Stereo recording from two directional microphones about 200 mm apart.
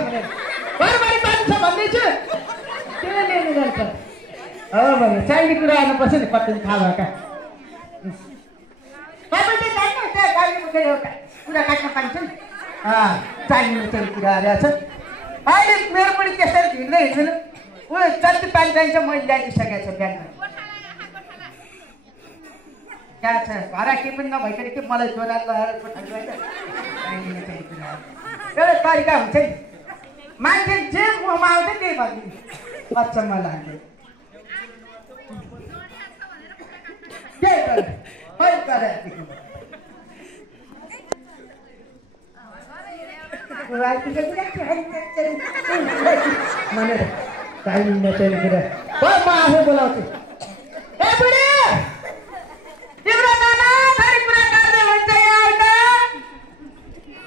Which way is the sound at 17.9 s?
10° left (ahead or behind).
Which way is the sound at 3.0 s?
5° right (ahead or behind).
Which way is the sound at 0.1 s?
5° right (ahead or behind).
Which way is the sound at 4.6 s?
10° left (ahead or behind).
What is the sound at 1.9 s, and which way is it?
Music, 20° left (ahead or behind).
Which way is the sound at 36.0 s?
55° left (ahead or behind).